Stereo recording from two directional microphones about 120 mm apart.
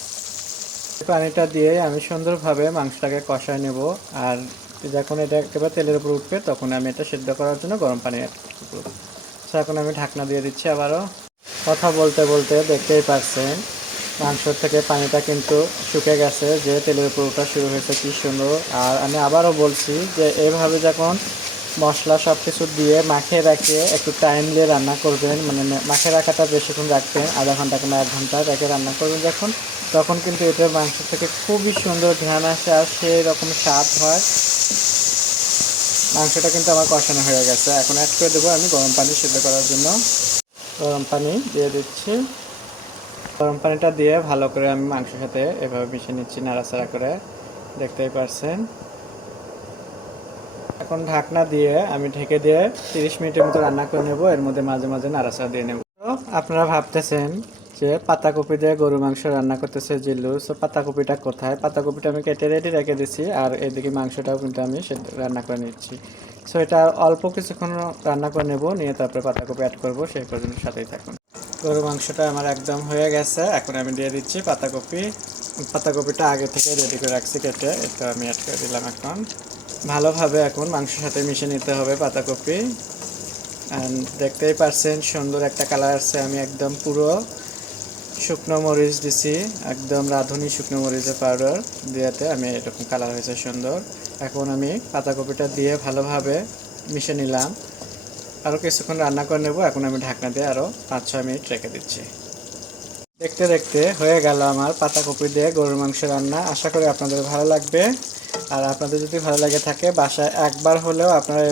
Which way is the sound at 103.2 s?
25° right (ahead or behind).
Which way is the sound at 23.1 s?
35° right (ahead or behind).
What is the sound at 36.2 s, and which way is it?
Speech, 10° right (ahead or behind).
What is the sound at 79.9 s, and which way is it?
Speech, 15° right (ahead or behind).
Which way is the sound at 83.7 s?
20° right (ahead or behind).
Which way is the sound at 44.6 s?
35° right (ahead or behind).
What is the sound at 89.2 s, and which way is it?
Speech, 20° right (ahead or behind).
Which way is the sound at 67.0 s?
25° right (ahead or behind).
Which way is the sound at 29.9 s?
30° right (ahead or behind).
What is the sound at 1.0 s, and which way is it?
Speech, 25° right (ahead or behind).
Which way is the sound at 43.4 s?
35° right (ahead or behind).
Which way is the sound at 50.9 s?
35° right (ahead or behind).